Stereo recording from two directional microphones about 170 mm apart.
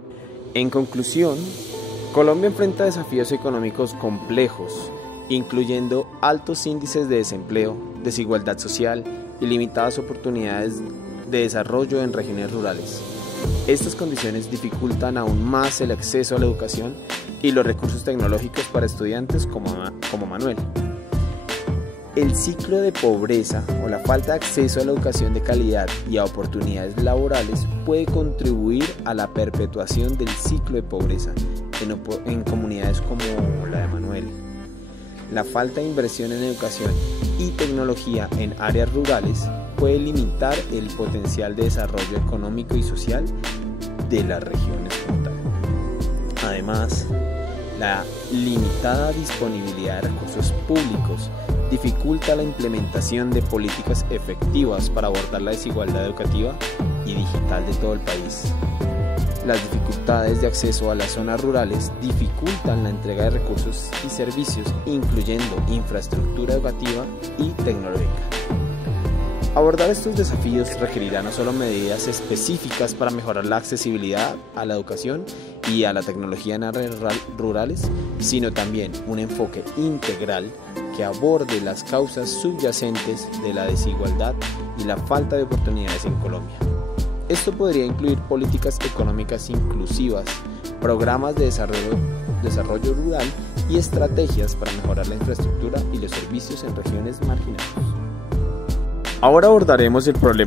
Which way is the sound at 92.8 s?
Centre (ahead or behind).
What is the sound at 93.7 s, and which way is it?
Speech, 20° left (ahead or behind).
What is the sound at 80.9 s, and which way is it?
Speech, 25° left (ahead or behind).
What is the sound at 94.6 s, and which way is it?
Speech, centre (ahead or behind).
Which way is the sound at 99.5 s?
10° left (ahead or behind).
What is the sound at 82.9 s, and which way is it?
Speech, centre (ahead or behind).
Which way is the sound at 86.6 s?
Centre (ahead or behind).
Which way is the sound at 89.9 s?
25° left (ahead or behind).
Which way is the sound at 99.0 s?
5° left (ahead or behind).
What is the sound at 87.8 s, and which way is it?
Speech, 25° left (ahead or behind).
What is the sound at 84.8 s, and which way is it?
Speech, 20° left (ahead or behind).